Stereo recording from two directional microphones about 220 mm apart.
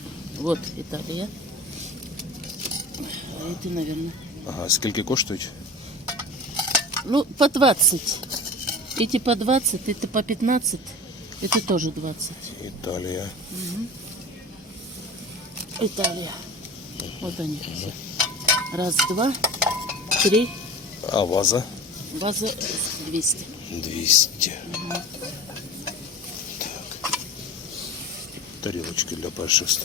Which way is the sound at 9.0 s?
25° right (ahead or behind).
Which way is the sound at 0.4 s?
10° right (ahead or behind).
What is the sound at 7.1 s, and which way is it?
Speech, 20° right (ahead or behind).